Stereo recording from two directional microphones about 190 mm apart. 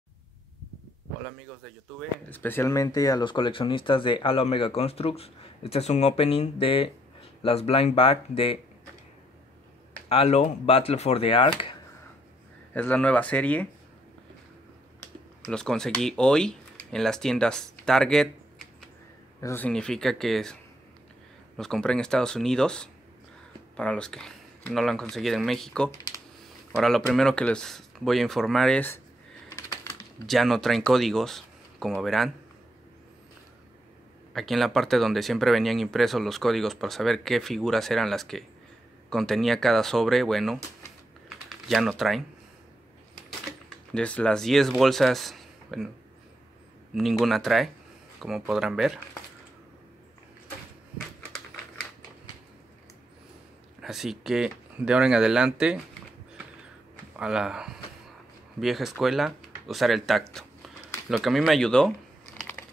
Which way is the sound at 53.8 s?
Centre (ahead or behind).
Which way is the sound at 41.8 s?
Centre (ahead or behind).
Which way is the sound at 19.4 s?
10° left (ahead or behind).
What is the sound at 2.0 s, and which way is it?
Speech, 10° left (ahead or behind).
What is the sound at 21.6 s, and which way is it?
Speech, 5° left (ahead or behind).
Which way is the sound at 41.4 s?
Centre (ahead or behind).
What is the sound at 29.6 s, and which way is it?
Typing, 20° left (ahead or behind).